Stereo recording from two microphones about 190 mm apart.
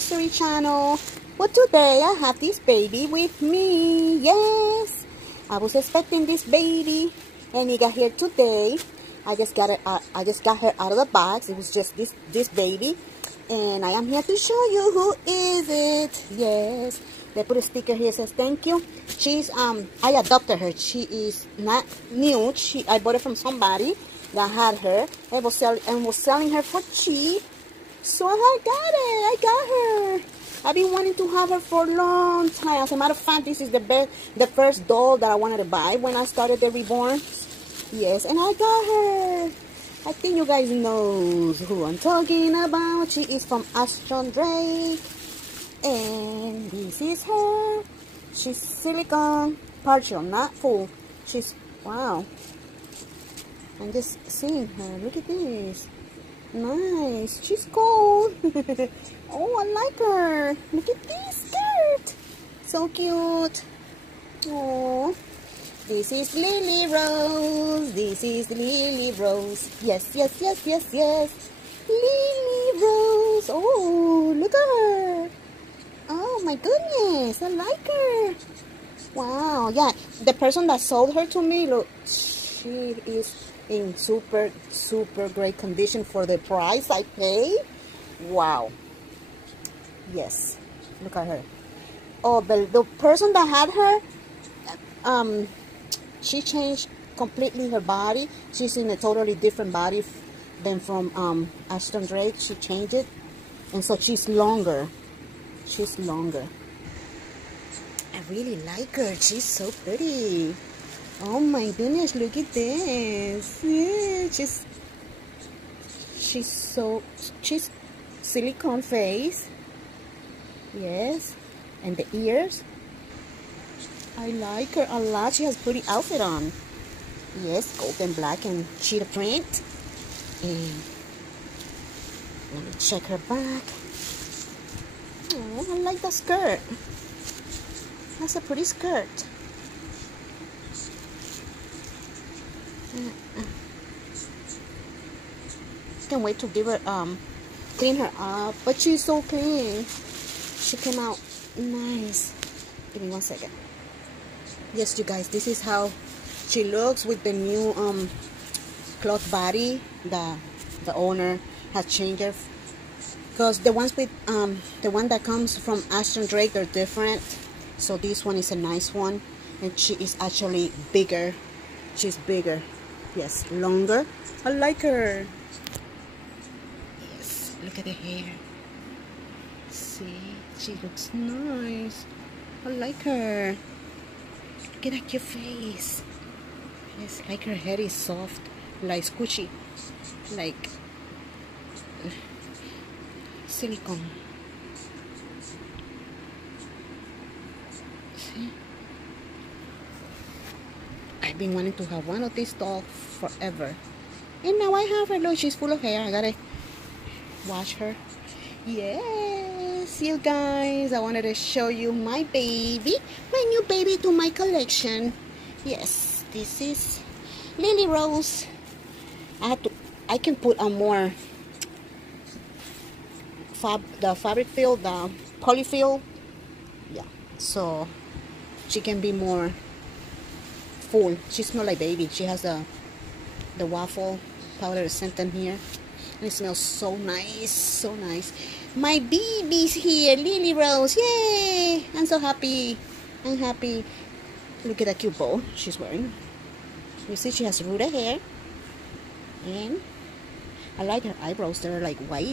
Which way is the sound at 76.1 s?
15° right (ahead or behind).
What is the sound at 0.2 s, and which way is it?
Speech, 10° right (ahead or behind).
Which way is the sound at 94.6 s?
15° right (ahead or behind).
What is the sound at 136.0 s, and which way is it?
A woman's voice, 10° left (ahead or behind).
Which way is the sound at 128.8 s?
10° right (ahead or behind).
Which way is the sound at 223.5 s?
Centre (ahead or behind).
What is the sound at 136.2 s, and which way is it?
A woman's voice, 10° right (ahead or behind).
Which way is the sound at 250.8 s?
5° right (ahead or behind).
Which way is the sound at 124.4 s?
10° right (ahead or behind).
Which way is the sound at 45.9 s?
15° right (ahead or behind).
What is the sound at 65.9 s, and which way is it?
A child's voice, 15° right (ahead or behind).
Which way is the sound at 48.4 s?
10° right (ahead or behind).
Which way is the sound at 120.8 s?
10° right (ahead or behind).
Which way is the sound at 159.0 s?
10° right (ahead or behind).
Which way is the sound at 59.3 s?
10° right (ahead or behind).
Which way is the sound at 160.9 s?
10° right (ahead or behind).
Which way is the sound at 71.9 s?
15° right (ahead or behind).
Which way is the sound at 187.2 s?
5° right (ahead or behind).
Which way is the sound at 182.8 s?
5° left (ahead or behind).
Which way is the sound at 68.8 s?
15° right (ahead or behind).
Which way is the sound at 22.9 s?
10° right (ahead or behind).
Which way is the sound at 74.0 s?
15° right (ahead or behind).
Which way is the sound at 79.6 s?
5° right (ahead or behind).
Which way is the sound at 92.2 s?
10° right (ahead or behind).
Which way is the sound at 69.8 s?
15° right (ahead or behind).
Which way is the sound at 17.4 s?
10° right (ahead or behind).